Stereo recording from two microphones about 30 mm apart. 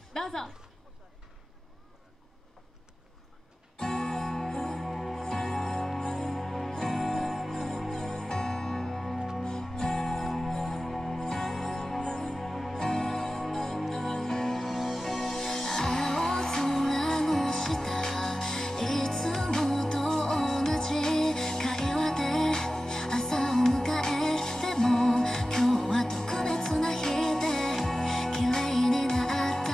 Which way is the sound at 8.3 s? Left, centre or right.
Centre.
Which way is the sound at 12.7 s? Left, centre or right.
Left.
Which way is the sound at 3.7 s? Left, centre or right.
Centre.